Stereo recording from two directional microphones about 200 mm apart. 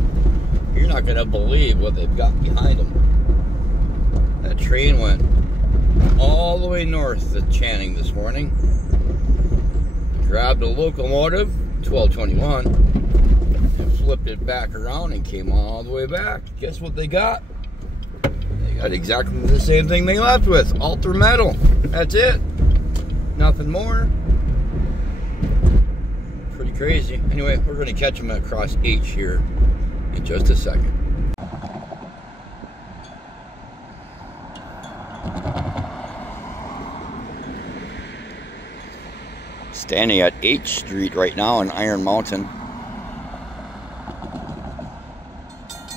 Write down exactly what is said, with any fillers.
You're not going to believe what they've got behind them. That train went all the way north to Channing this morning. Grabbed a locomotive, twelve twenty-one, and flipped it back around and came all the way back. Guess what they got? They got exactly the same thing they left with. Ultra metal. That's it. Nothing more. Pretty crazy. Anyway, we're going to catch them across H here in just a second. Standing at H Street right now in Iron Mountain.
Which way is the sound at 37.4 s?
55° left (ahead or behind).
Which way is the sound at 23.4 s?
25° left (ahead or behind).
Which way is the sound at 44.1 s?
10° right (ahead or behind).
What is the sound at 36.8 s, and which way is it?
Vehicle, 35° left (ahead or behind).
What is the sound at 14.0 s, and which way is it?
Speech, 25° left (ahead or behind).